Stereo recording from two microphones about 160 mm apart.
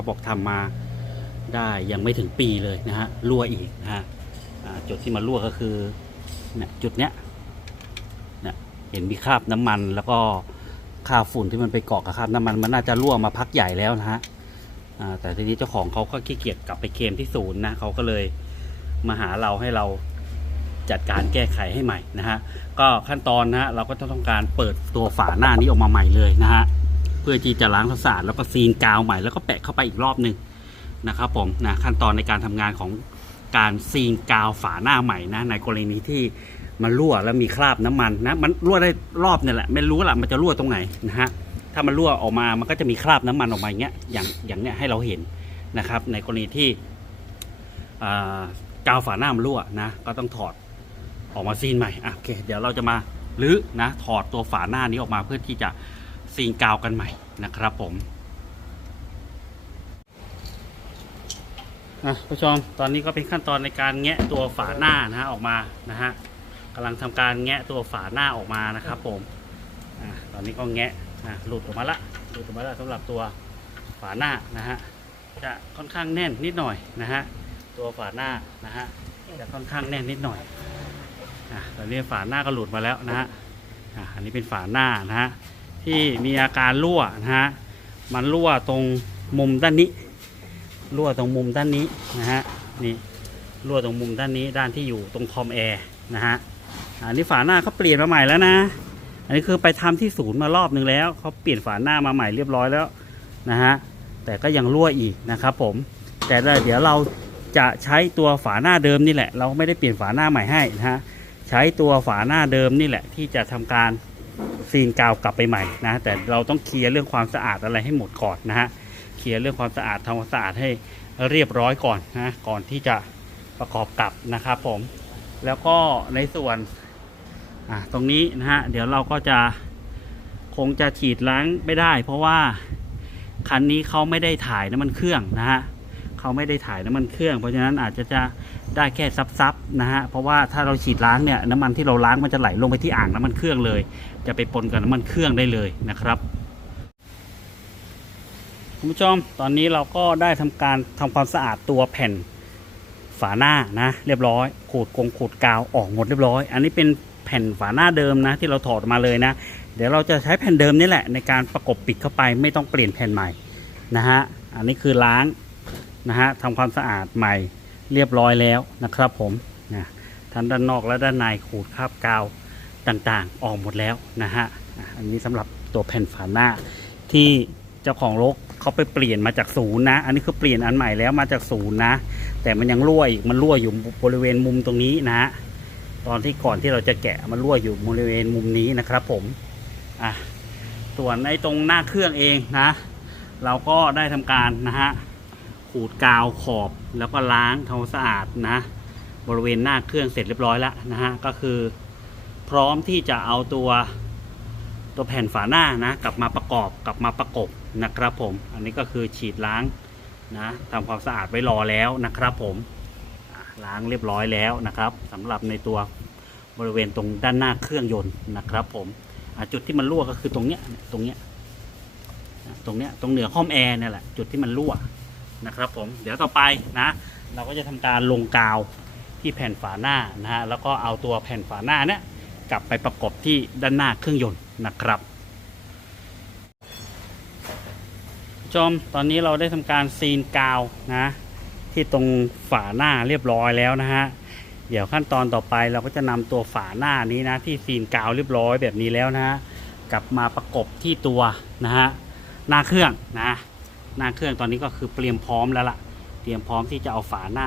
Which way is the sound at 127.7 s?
15° left (ahead or behind).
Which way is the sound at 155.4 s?
15° left (ahead or behind).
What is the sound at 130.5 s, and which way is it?
Speech, 15° left (ahead or behind).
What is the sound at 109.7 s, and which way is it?
Speech, 25° left (ahead or behind).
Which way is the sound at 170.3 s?
10° left (ahead or behind).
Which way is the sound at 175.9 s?
30° left (ahead or behind).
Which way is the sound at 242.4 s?
Centre (ahead or behind).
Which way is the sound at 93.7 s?
Centre (ahead or behind).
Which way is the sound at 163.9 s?
25° left (ahead or behind).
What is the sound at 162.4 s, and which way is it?
Speech, 25° left (ahead or behind).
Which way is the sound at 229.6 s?
Centre (ahead or behind).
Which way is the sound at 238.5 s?
5° left (ahead or behind).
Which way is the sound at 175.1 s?
15° left (ahead or behind).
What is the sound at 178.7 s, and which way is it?
Speech, 10° left (ahead or behind).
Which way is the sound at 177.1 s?
40° left (ahead or behind).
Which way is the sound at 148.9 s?
5° left (ahead or behind).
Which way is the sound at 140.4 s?
20° left (ahead or behind).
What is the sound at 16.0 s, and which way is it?
Speech, 10° left (ahead or behind).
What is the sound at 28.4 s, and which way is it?
Speech, 40° left (ahead or behind).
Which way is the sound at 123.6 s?
15° left (ahead or behind).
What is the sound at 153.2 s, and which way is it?
Speech, 10° left (ahead or behind).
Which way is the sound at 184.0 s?
15° left (ahead or behind).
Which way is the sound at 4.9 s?
5° left (ahead or behind).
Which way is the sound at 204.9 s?
5° left (ahead or behind).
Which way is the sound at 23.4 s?
5° left (ahead or behind).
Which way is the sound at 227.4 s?
35° left (ahead or behind).